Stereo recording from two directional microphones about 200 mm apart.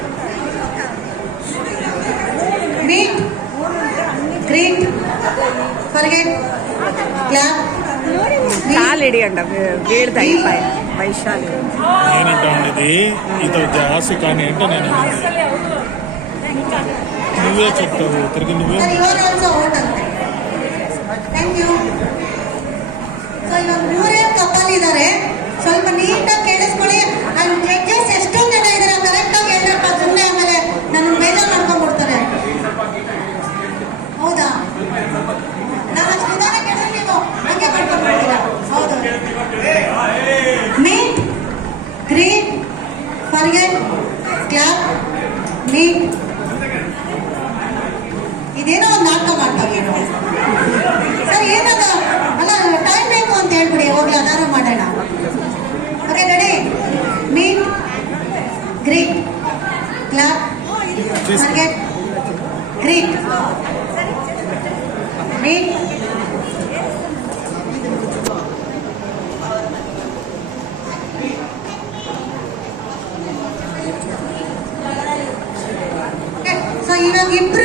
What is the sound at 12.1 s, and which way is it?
Speech, 35° left (ahead or behind).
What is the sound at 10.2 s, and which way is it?
A woman's voice, 10° right (ahead or behind).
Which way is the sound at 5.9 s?
45° right (ahead or behind).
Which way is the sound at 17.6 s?
30° left (ahead or behind).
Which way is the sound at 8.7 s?
5° right (ahead or behind).